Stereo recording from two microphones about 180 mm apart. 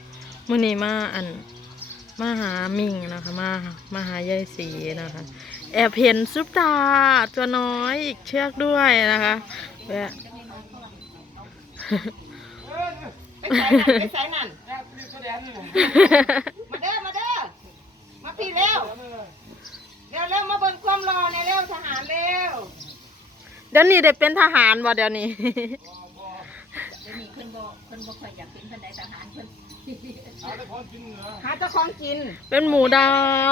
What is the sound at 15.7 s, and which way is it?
Speech, 5° right (ahead or behind).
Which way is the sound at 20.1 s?
40° right (ahead or behind).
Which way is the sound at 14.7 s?
15° right (ahead or behind).